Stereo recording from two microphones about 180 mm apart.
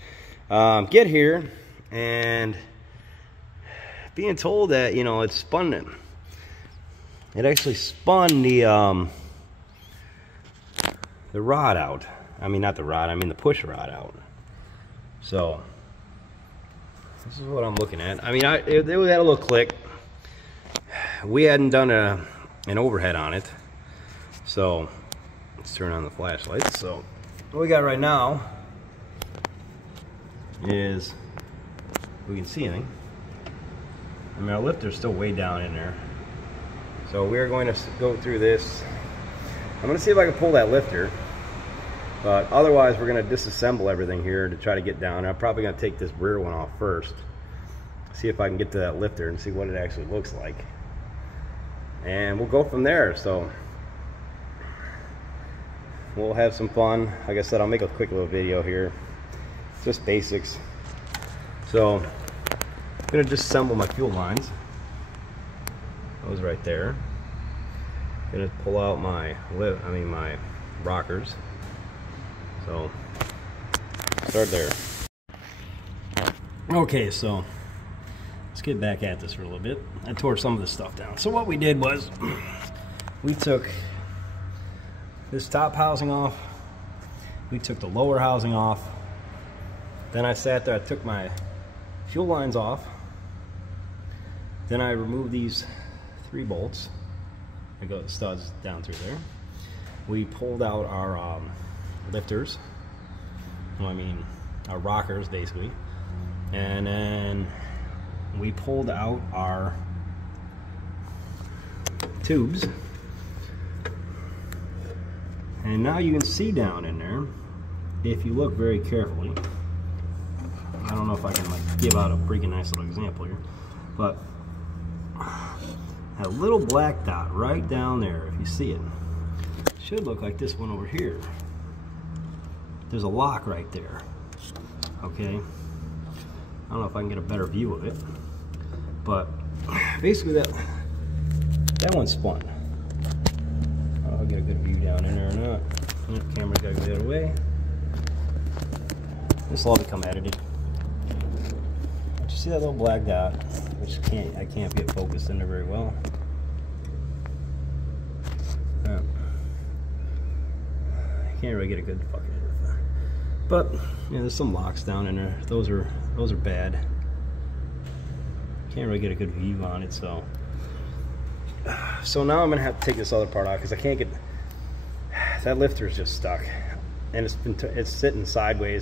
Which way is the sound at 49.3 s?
5° left (ahead or behind).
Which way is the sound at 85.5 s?
15° right (ahead or behind).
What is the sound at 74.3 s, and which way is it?
Speech, centre (ahead or behind).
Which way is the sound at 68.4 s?
5° right (ahead or behind).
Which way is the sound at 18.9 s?
15° right (ahead or behind).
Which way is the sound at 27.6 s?
15° right (ahead or behind).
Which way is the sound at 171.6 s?
15° left (ahead or behind).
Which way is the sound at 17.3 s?
15° right (ahead or behind).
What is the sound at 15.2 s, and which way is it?
Speech, 10° right (ahead or behind).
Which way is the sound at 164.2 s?
20° left (ahead or behind).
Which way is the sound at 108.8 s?
15° right (ahead or behind).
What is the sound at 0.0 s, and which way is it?
Speech, 15° right (ahead or behind).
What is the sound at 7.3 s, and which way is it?
Speech, 25° right (ahead or behind).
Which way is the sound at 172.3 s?
15° right (ahead or behind).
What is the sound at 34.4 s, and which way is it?
A man's voice, 5° right (ahead or behind).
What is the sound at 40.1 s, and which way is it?
A man's voice, 10° right (ahead or behind).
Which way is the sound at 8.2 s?
10° right (ahead or behind).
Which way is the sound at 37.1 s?
10° right (ahead or behind).